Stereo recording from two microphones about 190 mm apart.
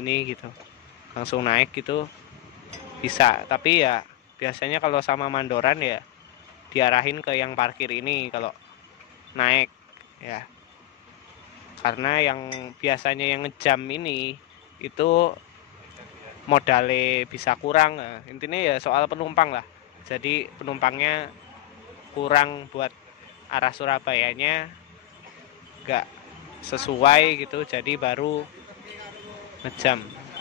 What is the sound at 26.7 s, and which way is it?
Speech, 30° left (ahead or behind).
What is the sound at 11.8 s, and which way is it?
Speech, 25° left (ahead or behind).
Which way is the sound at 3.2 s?
30° left (ahead or behind).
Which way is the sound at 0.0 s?
25° left (ahead or behind).